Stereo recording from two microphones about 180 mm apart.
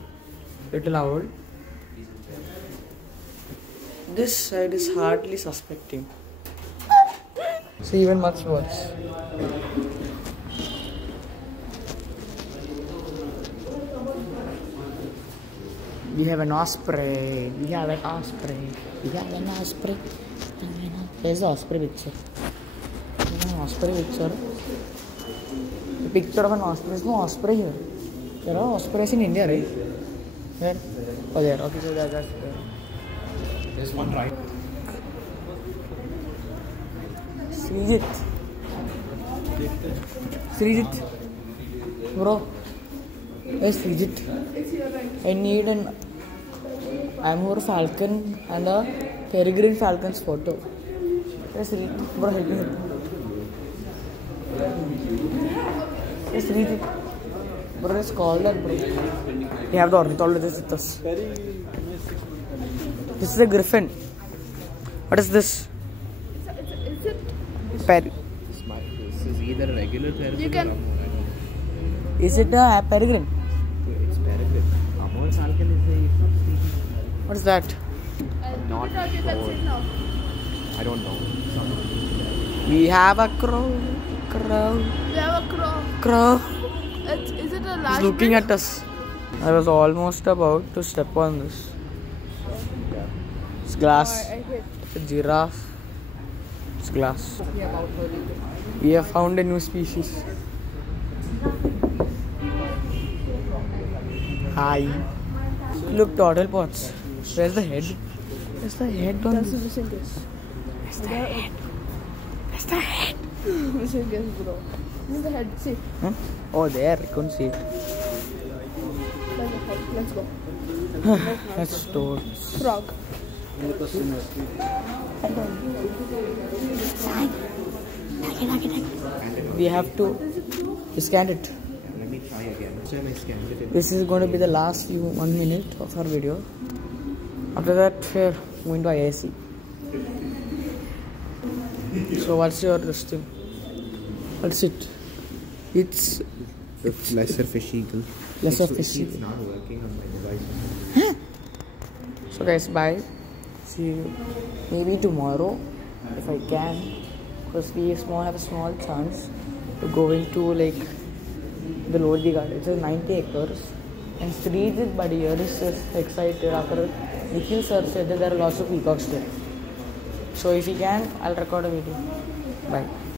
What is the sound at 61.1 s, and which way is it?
Speech, 35° right (ahead or behind).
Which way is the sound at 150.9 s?
40° right (ahead or behind).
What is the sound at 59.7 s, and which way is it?
A woman's voice, 10° right (ahead or behind).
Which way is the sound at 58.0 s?
20° right (ahead or behind).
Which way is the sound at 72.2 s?
10° right (ahead or behind).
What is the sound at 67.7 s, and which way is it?
Speech, centre (ahead or behind).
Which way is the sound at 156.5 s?
15° right (ahead or behind).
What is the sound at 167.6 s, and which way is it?
Speech, 10° right (ahead or behind).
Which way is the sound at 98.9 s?
10° right (ahead or behind).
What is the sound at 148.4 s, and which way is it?
Speech, 30° right (ahead or behind).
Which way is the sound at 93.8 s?
5° left (ahead or behind).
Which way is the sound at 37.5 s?
15° right (ahead or behind).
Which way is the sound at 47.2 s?
25° right (ahead or behind).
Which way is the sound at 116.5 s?
Centre (ahead or behind).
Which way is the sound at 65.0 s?
Centre (ahead or behind).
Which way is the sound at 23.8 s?
30° right (ahead or behind).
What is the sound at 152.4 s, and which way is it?
Speech, 5° right (ahead or behind).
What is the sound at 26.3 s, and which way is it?
A woman's voice, 20° right (ahead or behind).